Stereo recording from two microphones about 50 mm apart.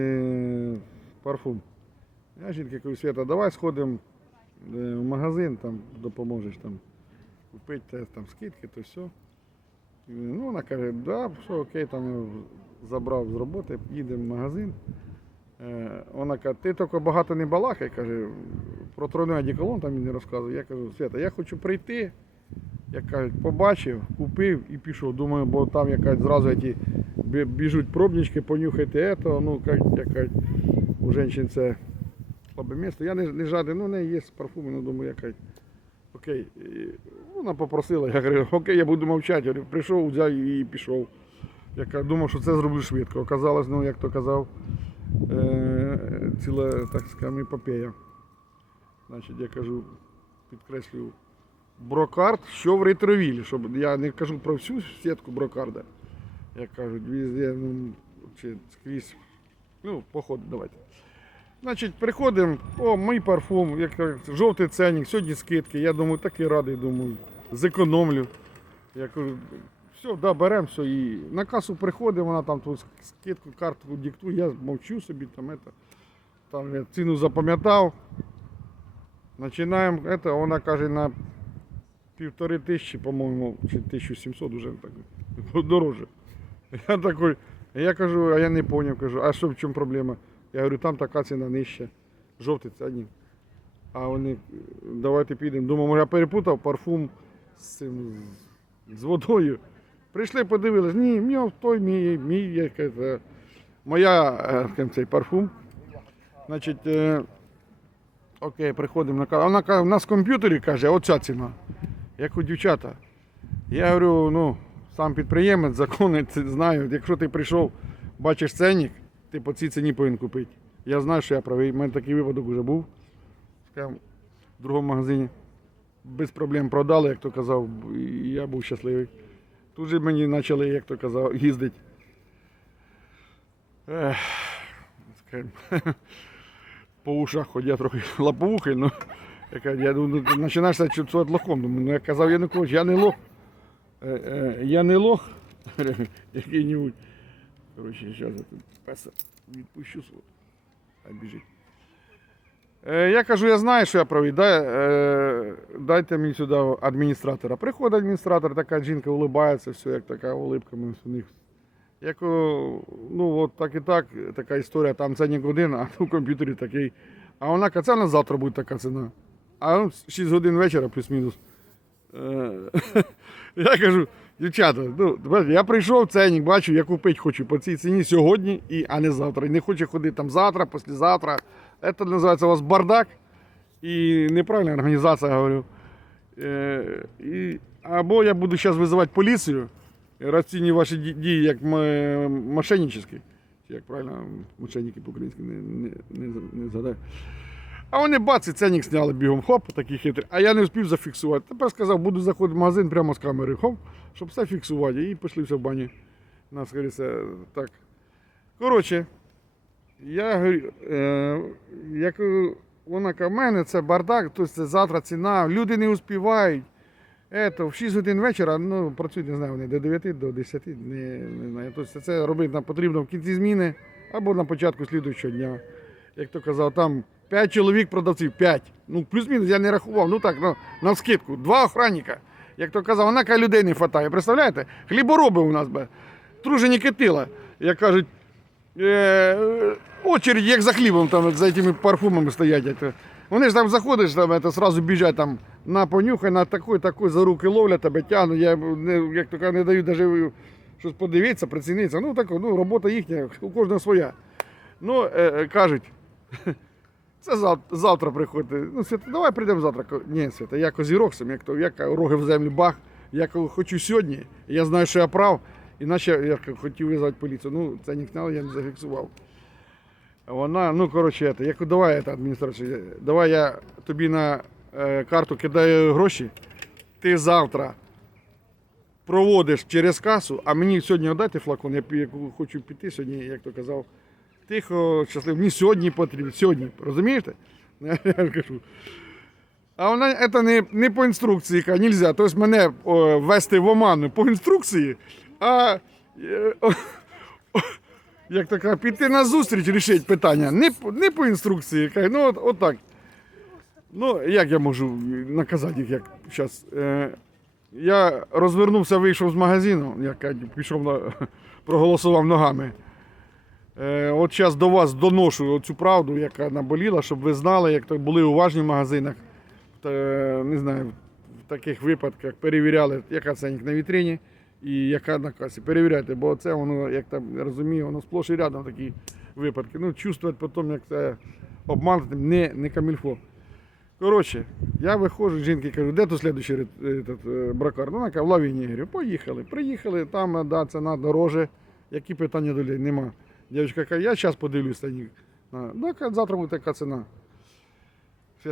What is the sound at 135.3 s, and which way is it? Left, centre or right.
Speech, centre.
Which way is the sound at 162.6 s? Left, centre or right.
Centre.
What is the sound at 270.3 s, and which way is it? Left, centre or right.
Speech, centre.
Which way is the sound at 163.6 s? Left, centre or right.
Right.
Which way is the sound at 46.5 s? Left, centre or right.
Centre.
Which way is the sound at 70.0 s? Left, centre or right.
Right.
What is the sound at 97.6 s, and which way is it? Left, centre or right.
A man's voice, centre.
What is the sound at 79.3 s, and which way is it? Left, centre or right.
Speech, centre.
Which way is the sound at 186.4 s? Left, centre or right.
Centre.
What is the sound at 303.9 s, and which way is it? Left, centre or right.
Speech, centre.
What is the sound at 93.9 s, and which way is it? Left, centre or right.
Speech, centre.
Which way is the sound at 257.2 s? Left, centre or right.
Centre.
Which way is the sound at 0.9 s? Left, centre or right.
Centre.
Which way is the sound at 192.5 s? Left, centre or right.
Centre.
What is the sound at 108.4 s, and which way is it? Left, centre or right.
Speech, centre.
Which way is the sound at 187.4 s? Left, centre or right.
Right.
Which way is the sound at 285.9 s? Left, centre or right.
Centre.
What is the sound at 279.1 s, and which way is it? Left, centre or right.
Speech, centre.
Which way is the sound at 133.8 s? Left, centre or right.
Centre.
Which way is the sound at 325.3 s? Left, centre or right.
Centre.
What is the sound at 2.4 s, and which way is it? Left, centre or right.
Speech, centre.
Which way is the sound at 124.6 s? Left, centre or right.
Centre.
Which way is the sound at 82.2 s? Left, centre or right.
Centre.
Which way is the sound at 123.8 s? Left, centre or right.
Right.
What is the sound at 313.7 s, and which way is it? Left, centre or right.
Speech, centre.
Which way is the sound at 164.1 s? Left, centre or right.
Centre.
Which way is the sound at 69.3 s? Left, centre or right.
Right.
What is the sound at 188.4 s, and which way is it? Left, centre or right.
A man's voice, centre.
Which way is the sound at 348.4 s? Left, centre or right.
Centre.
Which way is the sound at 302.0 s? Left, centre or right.
Centre.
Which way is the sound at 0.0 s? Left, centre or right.
Centre.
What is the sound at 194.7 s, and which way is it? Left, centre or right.
A man's voice, centre.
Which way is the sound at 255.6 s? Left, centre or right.
Centre.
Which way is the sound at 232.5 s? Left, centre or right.
Centre.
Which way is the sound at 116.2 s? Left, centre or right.
Centre.